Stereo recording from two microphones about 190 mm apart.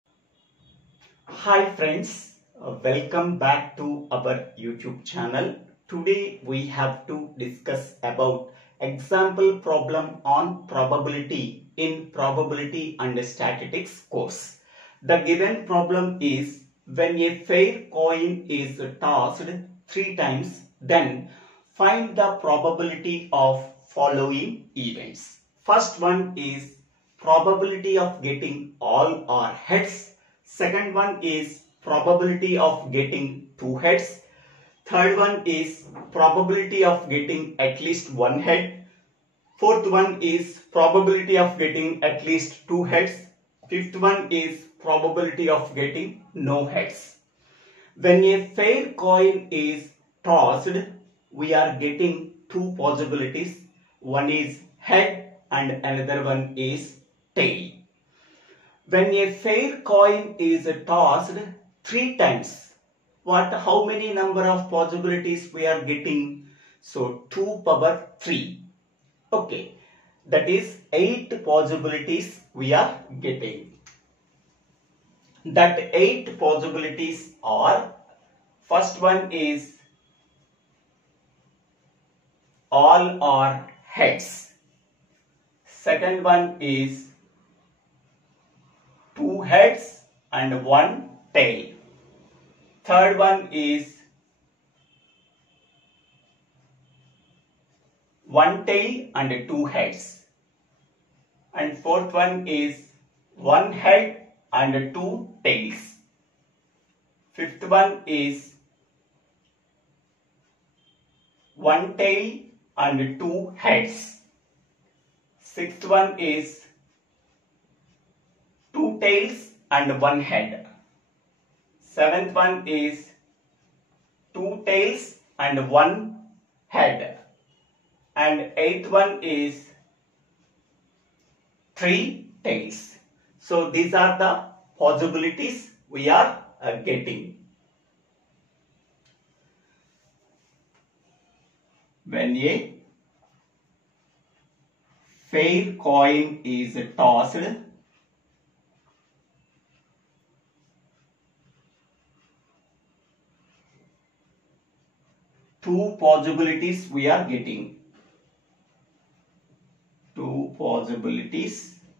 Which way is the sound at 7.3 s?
20° right (ahead or behind).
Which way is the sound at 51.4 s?
25° right (ahead or behind).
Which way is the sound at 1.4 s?
20° right (ahead or behind).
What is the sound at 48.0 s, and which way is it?
Speech, 25° right (ahead or behind).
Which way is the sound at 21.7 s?
25° right (ahead or behind).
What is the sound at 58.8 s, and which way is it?
Speech, 25° right (ahead or behind).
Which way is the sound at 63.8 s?
25° right (ahead or behind).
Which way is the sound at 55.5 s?
20° right (ahead or behind).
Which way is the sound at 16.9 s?
25° right (ahead or behind).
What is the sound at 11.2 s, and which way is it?
Speech, 20° right (ahead or behind).